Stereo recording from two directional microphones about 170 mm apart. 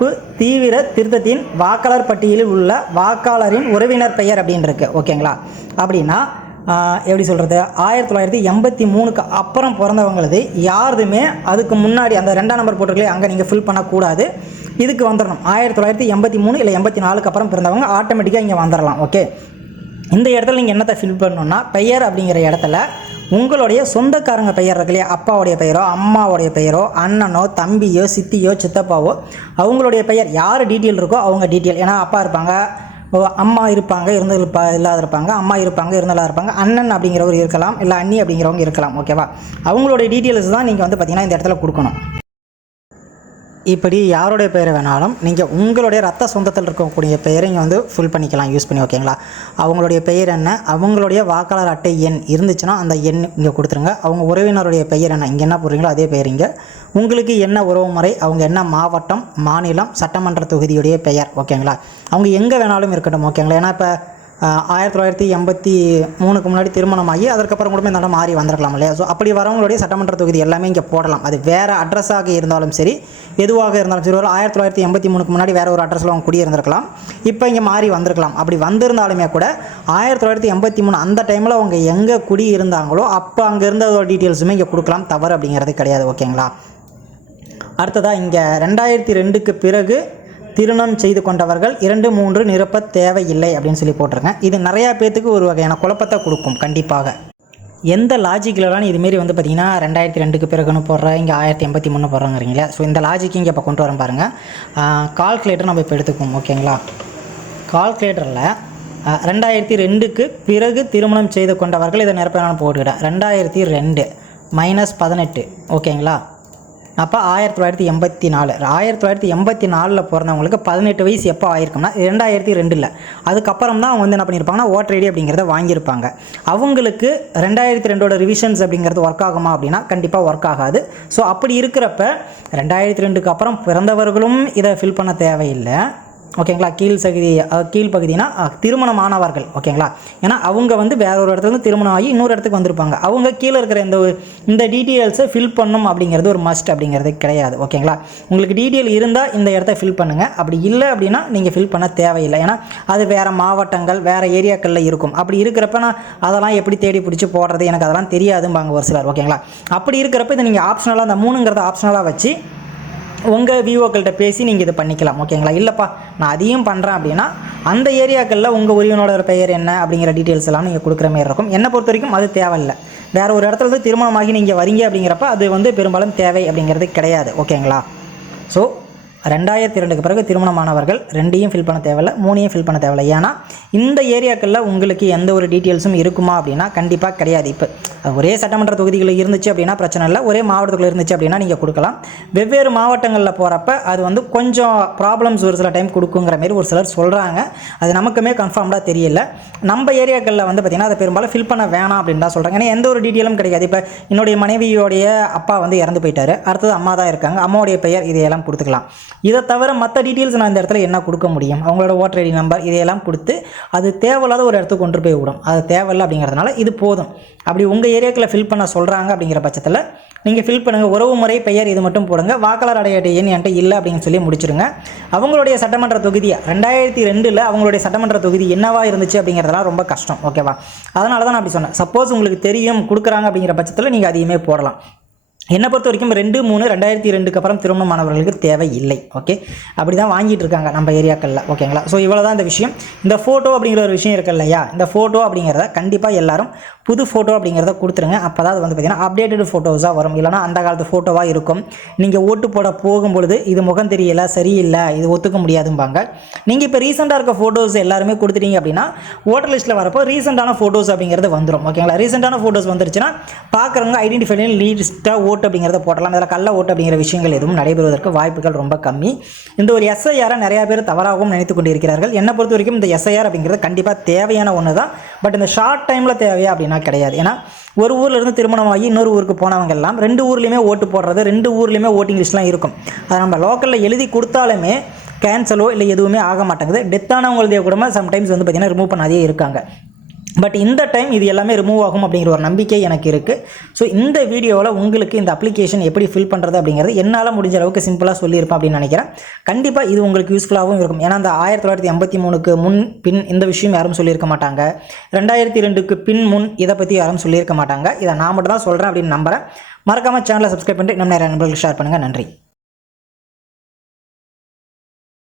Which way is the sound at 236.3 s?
15° right (ahead or behind).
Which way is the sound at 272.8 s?
30° right (ahead or behind).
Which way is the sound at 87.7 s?
30° right (ahead or behind).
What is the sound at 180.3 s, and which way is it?
Speech, 25° right (ahead or behind).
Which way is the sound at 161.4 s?
30° right (ahead or behind).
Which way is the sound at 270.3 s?
25° right (ahead or behind).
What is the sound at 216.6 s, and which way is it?
Speech, 15° right (ahead or behind).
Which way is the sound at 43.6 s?
45° right (ahead or behind).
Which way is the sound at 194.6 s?
30° right (ahead or behind).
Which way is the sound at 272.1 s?
20° right (ahead or behind).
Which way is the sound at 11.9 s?
25° right (ahead or behind).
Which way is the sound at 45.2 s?
45° right (ahead or behind).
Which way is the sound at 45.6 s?
35° right (ahead or behind).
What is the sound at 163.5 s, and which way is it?
A man's voice, 30° right (ahead or behind).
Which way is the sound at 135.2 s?
30° right (ahead or behind).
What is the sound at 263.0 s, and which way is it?
A woman's voice, 35° right (ahead or behind).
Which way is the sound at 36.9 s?
30° right (ahead or behind).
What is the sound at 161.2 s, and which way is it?
A man's voice, 20° right (ahead or behind).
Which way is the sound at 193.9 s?
10° right (ahead or behind).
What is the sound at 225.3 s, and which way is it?
Speech, 25° right (ahead or behind).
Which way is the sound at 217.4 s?
30° right (ahead or behind).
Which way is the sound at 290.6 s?
20° right (ahead or behind).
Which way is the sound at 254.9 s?
15° right (ahead or behind).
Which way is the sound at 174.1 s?
35° right (ahead or behind).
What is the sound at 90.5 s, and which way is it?
A man's voice, 30° right (ahead or behind).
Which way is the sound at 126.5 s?
30° right (ahead or behind).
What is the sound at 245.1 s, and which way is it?
Speech, 25° right (ahead or behind).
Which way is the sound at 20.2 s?
35° right (ahead or behind).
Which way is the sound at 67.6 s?
35° right (ahead or behind).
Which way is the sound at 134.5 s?
30° right (ahead or behind).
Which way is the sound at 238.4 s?
30° right (ahead or behind).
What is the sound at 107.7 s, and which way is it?
Speech, 25° right (ahead or behind).